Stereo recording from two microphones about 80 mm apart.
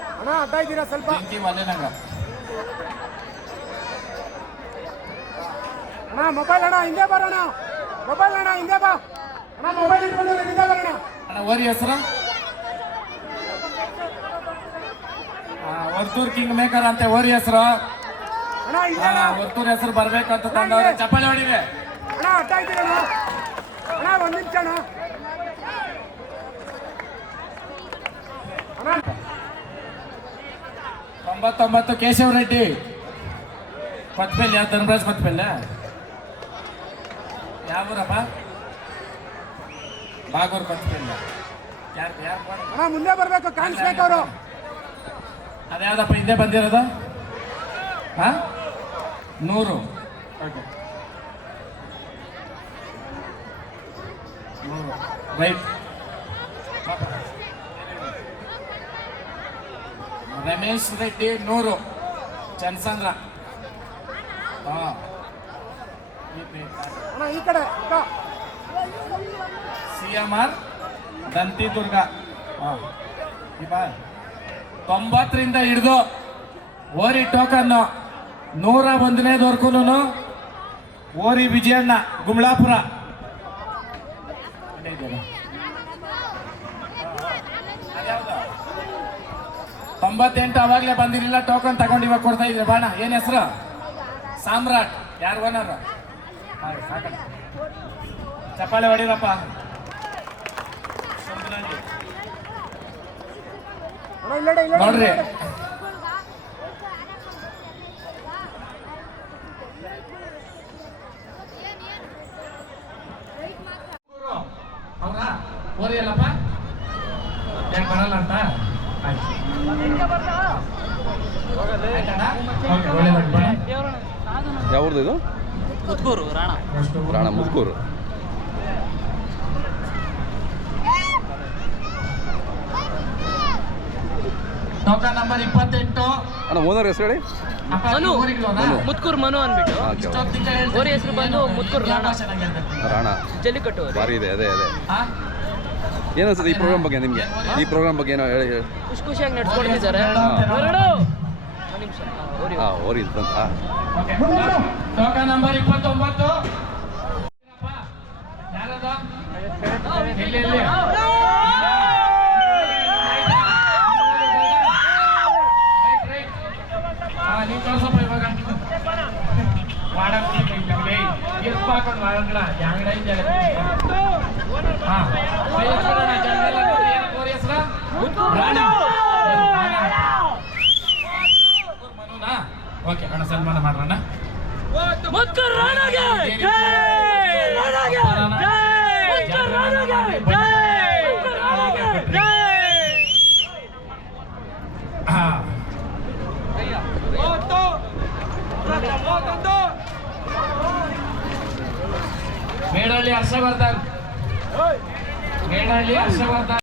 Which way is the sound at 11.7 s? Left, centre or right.
Left.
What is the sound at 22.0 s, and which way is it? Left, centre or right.
Run, centre.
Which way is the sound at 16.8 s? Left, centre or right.
Left.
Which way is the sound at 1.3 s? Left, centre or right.
Left.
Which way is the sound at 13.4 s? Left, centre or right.
Left.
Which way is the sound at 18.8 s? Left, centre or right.
Left.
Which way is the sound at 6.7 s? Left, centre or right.
Right.